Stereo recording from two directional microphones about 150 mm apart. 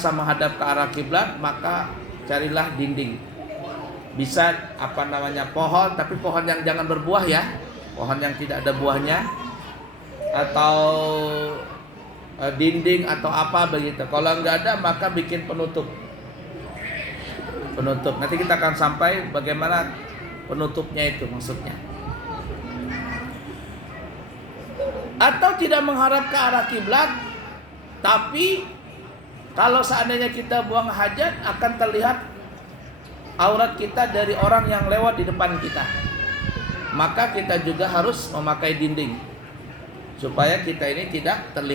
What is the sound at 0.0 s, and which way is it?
A man's voice, 30° right (ahead or behind).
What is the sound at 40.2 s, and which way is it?
A man's voice, 25° right (ahead or behind).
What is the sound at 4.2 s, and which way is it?
A man's voice, 25° right (ahead or behind).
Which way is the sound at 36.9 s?
30° right (ahead or behind).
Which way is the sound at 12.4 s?
25° right (ahead or behind).